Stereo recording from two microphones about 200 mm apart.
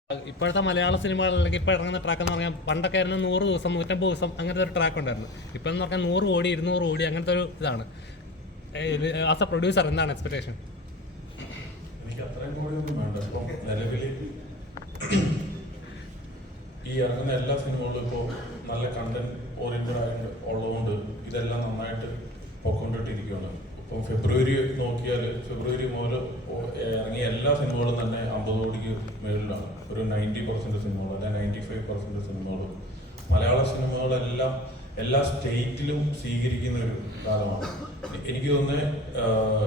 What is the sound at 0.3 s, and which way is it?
A man's voice, 65° left (ahead or behind).